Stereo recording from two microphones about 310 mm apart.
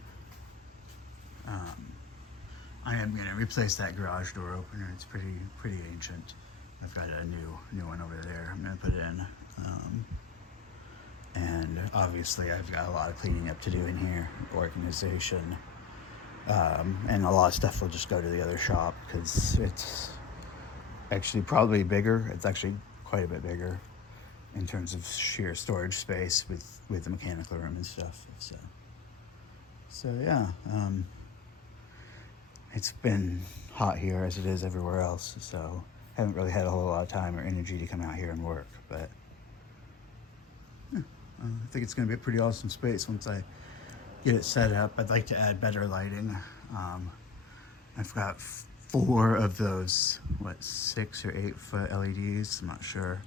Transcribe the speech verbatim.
Um, I am going to replace that garage door opener. It's pretty pretty ancient. I've got a new new one over there I'm going to put in. Um, and obviously I've got a lot of cleaning up to do in here, organization. Um, and a lot of stuff will just go to the other shop because it's actually probably bigger. It's actually quite a bit bigger in terms of sheer storage space with, with the mechanical room and stuff. So, so yeah, um, it's been hot here as it is everywhere else. So I haven't really had a whole lot of time or energy to come out here and work, but yeah, uh, I think it's going to be a pretty awesome space once I get it set up. I'd like to add better lighting. Um, I've got four of those, what, six or eight foot L E Ds, I'm not sure.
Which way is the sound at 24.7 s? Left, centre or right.
Left.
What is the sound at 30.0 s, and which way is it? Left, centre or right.
Speech, left.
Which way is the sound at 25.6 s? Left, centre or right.
Centre.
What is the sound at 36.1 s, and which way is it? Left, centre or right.
Speech, centre.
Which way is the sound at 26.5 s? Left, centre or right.
Left.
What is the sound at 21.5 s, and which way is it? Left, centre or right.
Speech, centre.